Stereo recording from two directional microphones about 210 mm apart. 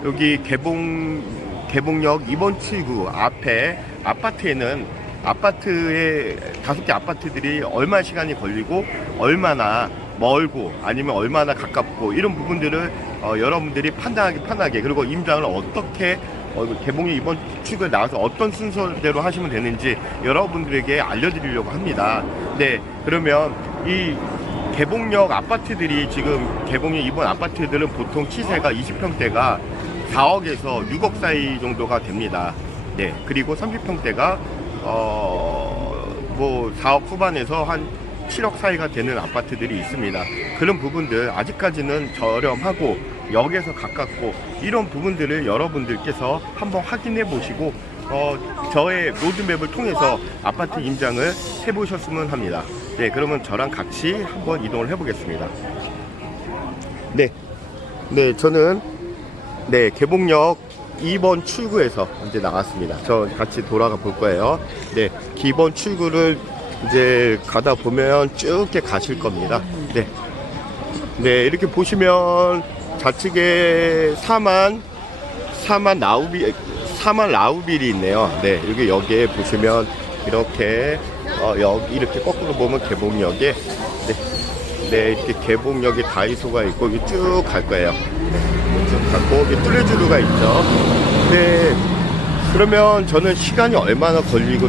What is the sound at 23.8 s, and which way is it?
Speech, 5° left (ahead or behind).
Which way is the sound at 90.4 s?
25° right (ahead or behind).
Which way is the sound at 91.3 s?
15° right (ahead or behind).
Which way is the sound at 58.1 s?
25° left (ahead or behind).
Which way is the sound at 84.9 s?
Centre (ahead or behind).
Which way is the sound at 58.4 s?
15° left (ahead or behind).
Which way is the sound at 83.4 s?
Centre (ahead or behind).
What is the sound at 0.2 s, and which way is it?
A man's voice, centre (ahead or behind).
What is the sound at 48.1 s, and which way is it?
Speech, 5° right (ahead or behind).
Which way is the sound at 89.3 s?
Centre (ahead or behind).